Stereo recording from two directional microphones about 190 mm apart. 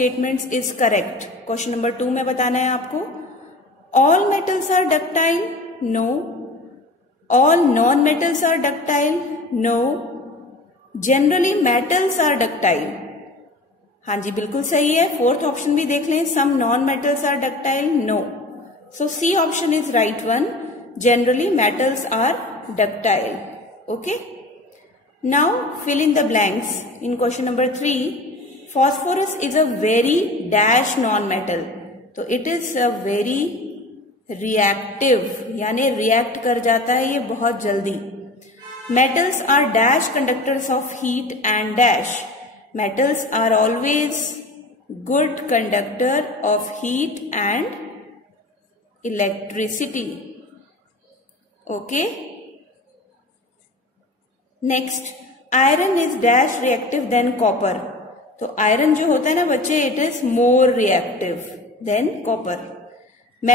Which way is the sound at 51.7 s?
40° left (ahead or behind).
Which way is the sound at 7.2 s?
40° left (ahead or behind).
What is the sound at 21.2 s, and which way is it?
A woman's voice, 40° left (ahead or behind).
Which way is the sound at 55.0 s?
40° left (ahead or behind).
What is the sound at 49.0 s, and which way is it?
A woman's voice, 40° left (ahead or behind).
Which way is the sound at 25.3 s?
40° left (ahead or behind).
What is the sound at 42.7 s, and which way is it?
A woman's voice, 40° left (ahead or behind).